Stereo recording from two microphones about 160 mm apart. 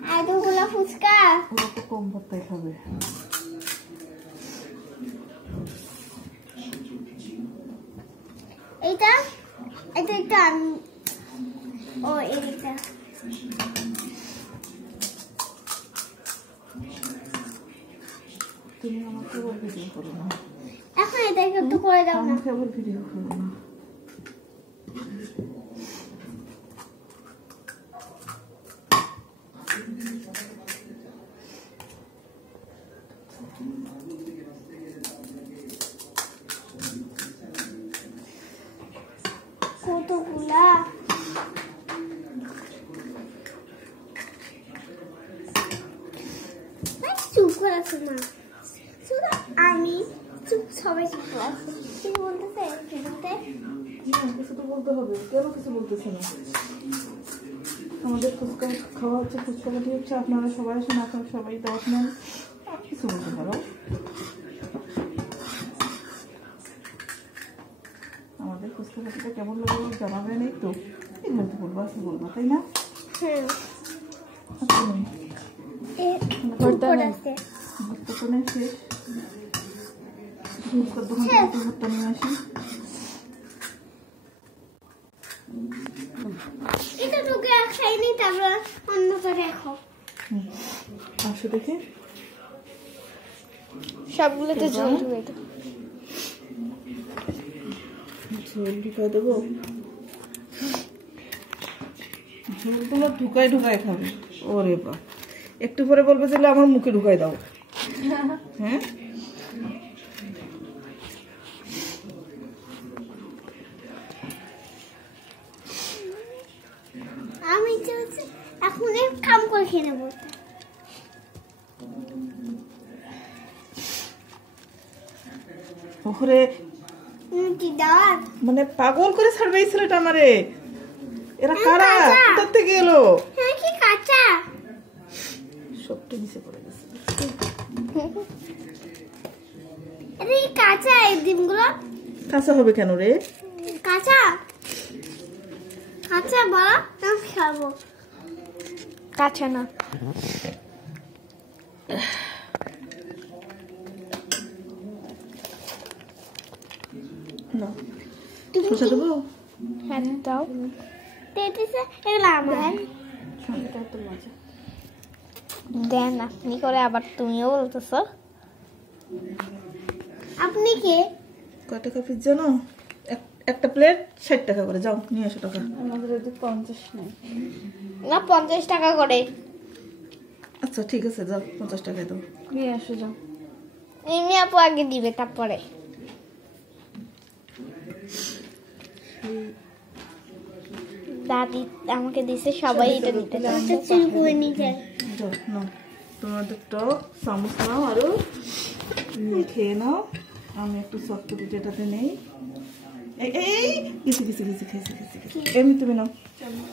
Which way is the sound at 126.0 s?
15° right (ahead or behind).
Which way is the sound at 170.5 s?
70° left (ahead or behind).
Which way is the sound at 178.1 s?
20° left (ahead or behind).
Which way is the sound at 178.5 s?
10° left (ahead or behind).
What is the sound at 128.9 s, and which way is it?
A woman's voice, 5° right (ahead or behind).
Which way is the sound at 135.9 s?
5° right (ahead or behind).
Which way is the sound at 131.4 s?
15° right (ahead or behind).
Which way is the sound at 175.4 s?
10° right (ahead or behind).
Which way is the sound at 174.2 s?
10° left (ahead or behind).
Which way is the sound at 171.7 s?
10° right (ahead or behind).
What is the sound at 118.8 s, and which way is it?
A child's voice, 65° left (ahead or behind).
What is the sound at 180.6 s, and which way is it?
A woman's voice, 10° left (ahead or behind).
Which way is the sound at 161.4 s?
65° left (ahead or behind).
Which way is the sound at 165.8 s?
20° left (ahead or behind).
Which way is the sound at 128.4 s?
15° right (ahead or behind).